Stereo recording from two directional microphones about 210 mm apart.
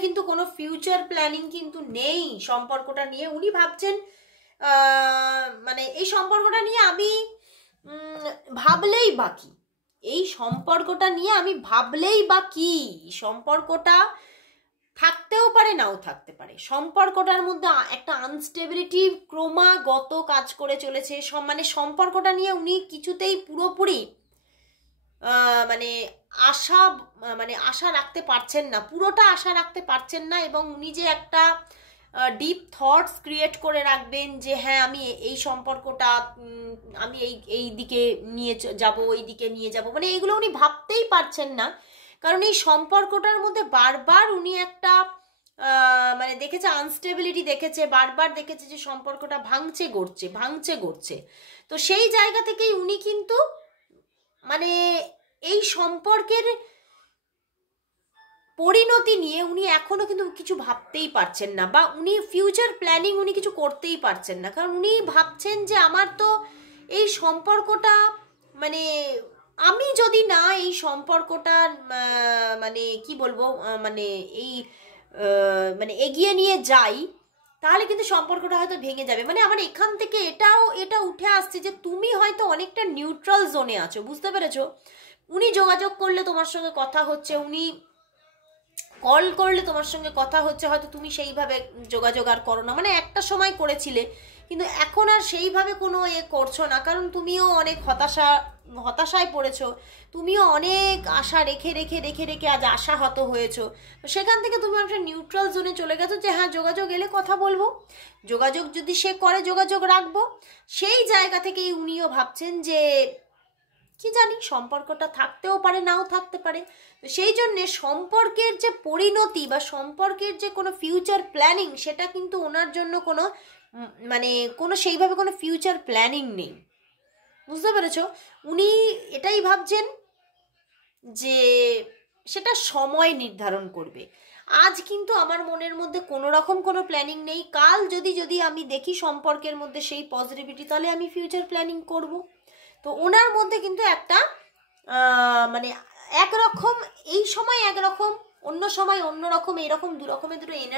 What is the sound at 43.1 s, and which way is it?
A woman's voice, 45° right (ahead or behind).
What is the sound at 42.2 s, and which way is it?
A woman's voice, 40° right (ahead or behind).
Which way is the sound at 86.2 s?
45° right (ahead or behind).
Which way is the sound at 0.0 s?
45° right (ahead or behind).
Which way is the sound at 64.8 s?
45° right (ahead or behind).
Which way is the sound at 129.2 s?
45° right (ahead or behind).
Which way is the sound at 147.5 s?
30° right (ahead or behind).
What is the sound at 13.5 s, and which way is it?
A woman's voice, 50° right (ahead or behind).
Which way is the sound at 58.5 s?
40° right (ahead or behind).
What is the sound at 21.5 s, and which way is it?
A woman's voice, 40° right (ahead or behind).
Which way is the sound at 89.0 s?
40° right (ahead or behind).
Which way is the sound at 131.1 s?
45° right (ahead or behind).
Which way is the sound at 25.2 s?
40° right (ahead or behind).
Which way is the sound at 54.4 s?
45° right (ahead or behind).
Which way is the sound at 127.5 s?
40° right (ahead or behind).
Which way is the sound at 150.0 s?
45° right (ahead or behind).